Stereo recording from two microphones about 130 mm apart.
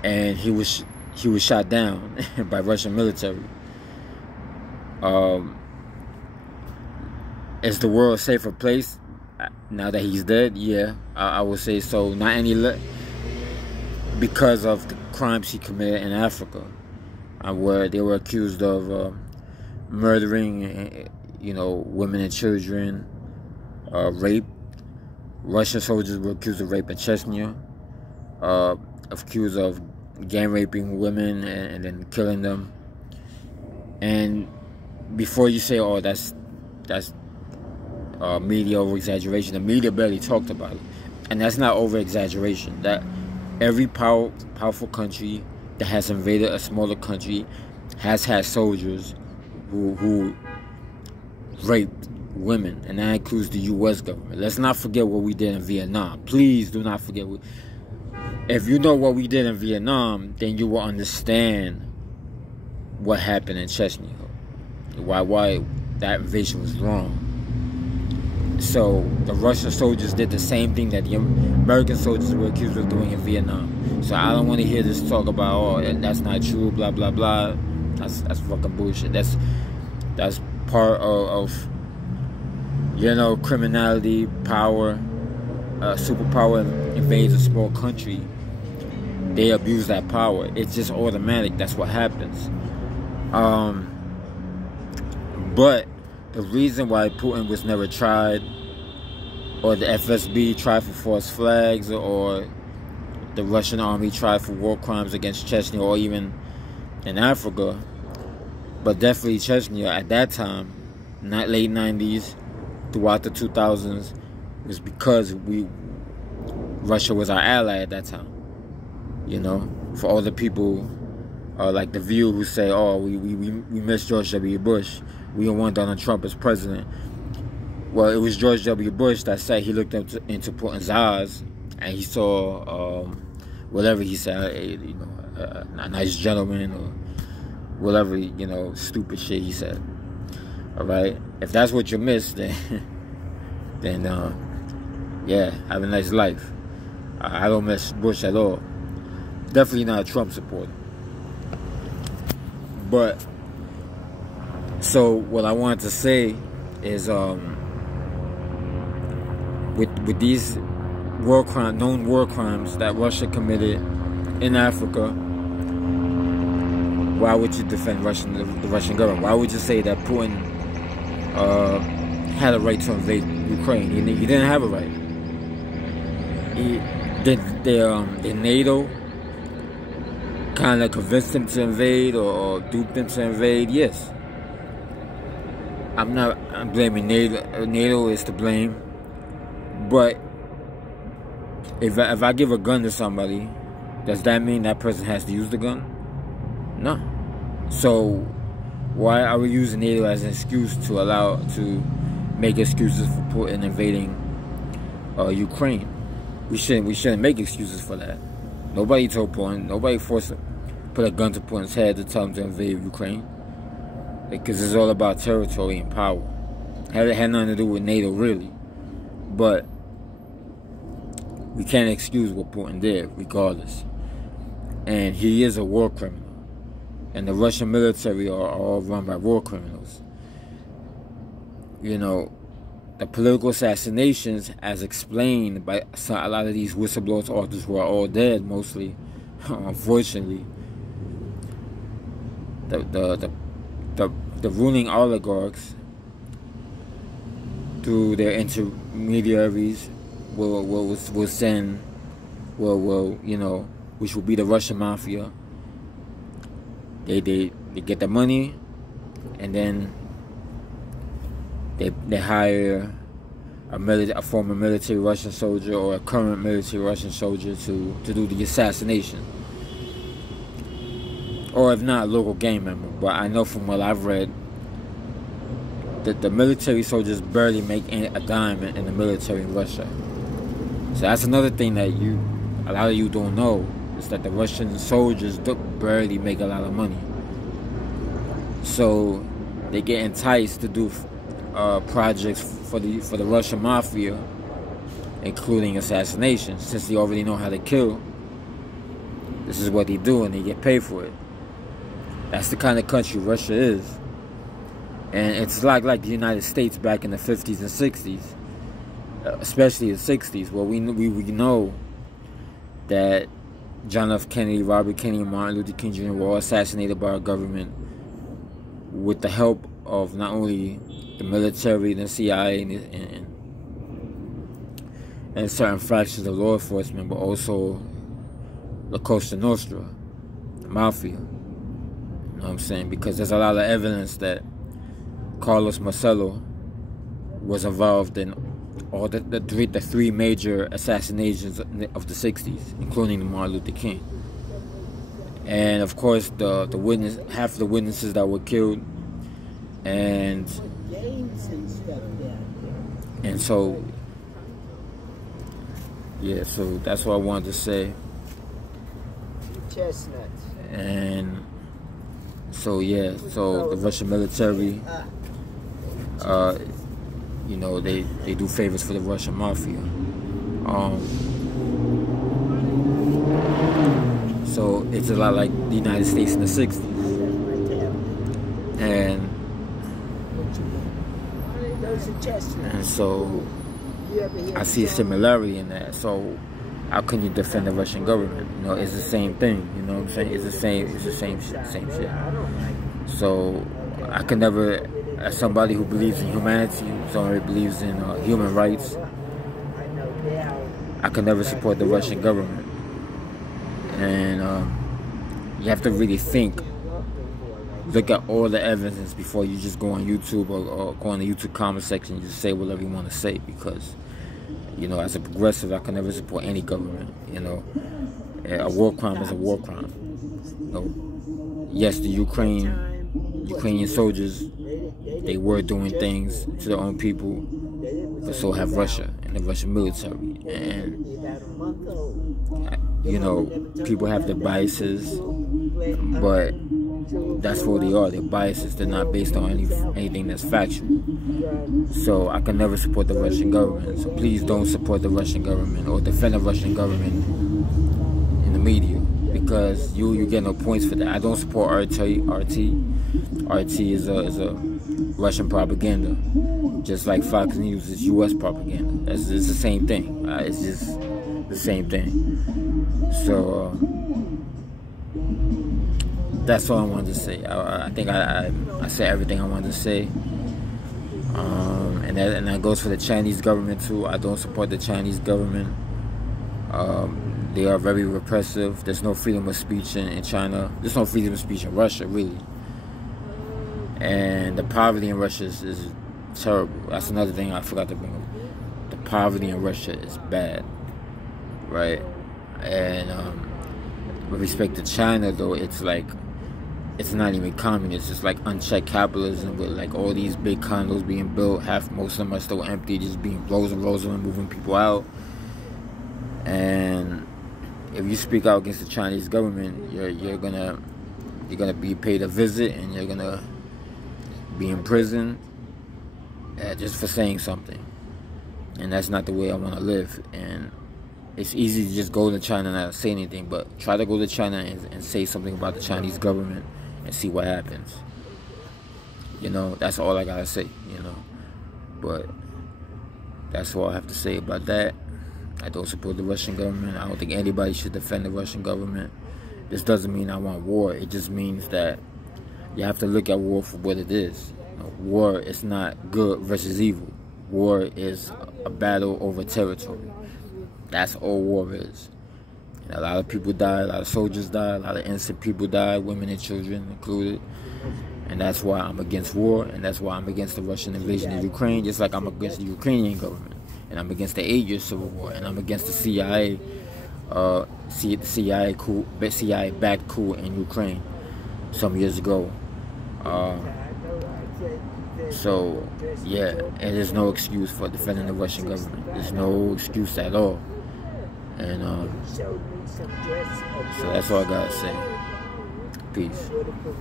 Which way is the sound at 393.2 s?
10° right (ahead or behind).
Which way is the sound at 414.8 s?
5° right (ahead or behind).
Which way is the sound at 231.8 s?
Centre (ahead or behind).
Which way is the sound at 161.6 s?
Centre (ahead or behind).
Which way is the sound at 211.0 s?
5° right (ahead or behind).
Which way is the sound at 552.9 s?
5° right (ahead or behind).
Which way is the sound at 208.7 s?
5° right (ahead or behind).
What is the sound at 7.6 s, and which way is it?
Speech, centre (ahead or behind).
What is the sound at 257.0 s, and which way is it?
Speech, 5° right (ahead or behind).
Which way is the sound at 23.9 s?
5° left (ahead or behind).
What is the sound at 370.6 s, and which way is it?
Speech, 5° right (ahead or behind).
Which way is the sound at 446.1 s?
5° right (ahead or behind).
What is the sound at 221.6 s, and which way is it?
Speech, centre (ahead or behind).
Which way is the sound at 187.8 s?
5° right (ahead or behind).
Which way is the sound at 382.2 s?
10° right (ahead or behind).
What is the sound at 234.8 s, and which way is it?
Speech, centre (ahead or behind).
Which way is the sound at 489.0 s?
5° right (ahead or behind).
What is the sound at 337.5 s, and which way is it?
Speech, centre (ahead or behind).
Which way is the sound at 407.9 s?
5° right (ahead or behind).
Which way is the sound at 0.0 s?
Centre (ahead or behind).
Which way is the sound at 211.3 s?
Centre (ahead or behind).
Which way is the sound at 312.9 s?
Centre (ahead or behind).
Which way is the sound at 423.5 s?
5° right (ahead or behind).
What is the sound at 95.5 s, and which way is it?
Speech, centre (ahead or behind).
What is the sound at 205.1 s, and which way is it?
Speech, 10° right (ahead or behind).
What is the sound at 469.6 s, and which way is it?
Vehicle, 10° right (ahead or behind).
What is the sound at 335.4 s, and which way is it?
Speech, centre (ahead or behind).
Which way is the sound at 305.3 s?
10° right (ahead or behind).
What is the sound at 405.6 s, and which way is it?
Speech, 5° right (ahead or behind).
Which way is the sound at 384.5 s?
10° right (ahead or behind).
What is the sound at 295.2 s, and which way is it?
A man's voice, centre (ahead or behind).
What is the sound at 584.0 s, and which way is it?
Speech, 10° right (ahead or behind).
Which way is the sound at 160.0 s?
5° right (ahead or behind).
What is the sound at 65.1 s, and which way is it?
Speech, centre (ahead or behind).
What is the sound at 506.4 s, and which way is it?
Speech, 5° right (ahead or behind).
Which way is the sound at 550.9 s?
10° right (ahead or behind).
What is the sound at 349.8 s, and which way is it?
Speech, centre (ahead or behind).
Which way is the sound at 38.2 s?
Centre (ahead or behind).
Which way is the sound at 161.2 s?
20° right (ahead or behind).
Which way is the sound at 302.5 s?
Centre (ahead or behind).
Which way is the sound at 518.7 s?
5° right (ahead or behind).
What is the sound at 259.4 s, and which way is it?
Speech, centre (ahead or behind).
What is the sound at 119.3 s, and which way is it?
Speech, centre (ahead or behind).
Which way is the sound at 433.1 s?
Centre (ahead or behind).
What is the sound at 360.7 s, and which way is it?
Speech, 5° right (ahead or behind).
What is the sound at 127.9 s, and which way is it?
Speech, centre (ahead or behind).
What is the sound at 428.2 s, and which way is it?
Speech, 5° right (ahead or behind).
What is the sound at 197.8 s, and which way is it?
Speech, 10° right (ahead or behind).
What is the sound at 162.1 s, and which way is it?
Speech, 15° right (ahead or behind).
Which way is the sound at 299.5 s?
Centre (ahead or behind).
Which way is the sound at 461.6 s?
15° right (ahead or behind).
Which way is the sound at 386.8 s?
10° right (ahead or behind).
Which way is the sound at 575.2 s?
10° right (ahead or behind).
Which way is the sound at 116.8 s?
Centre (ahead or behind).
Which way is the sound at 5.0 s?
Centre (ahead or behind).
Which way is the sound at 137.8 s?
10° right (ahead or behind).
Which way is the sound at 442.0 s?
15° right (ahead or behind).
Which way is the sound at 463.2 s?
5° right (ahead or behind).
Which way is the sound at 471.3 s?
5° right (ahead or behind).